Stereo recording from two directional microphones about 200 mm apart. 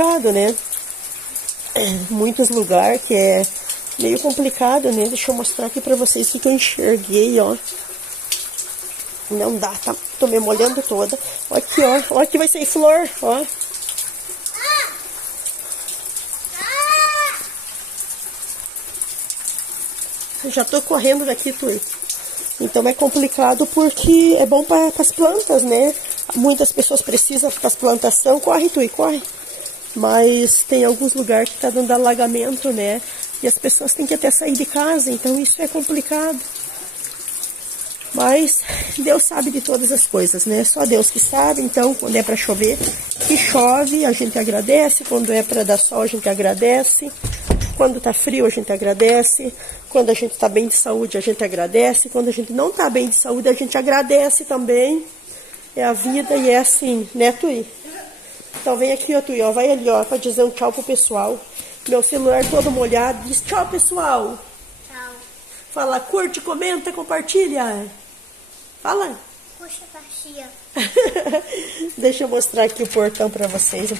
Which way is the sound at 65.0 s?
5° right (ahead or behind).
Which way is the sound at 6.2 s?
25° right (ahead or behind).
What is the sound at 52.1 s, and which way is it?
Speech, 15° right (ahead or behind).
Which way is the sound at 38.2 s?
5° right (ahead or behind).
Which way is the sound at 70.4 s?
10° right (ahead or behind).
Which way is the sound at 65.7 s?
10° right (ahead or behind).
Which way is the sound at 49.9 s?
Centre (ahead or behind).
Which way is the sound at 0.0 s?
10° right (ahead or behind).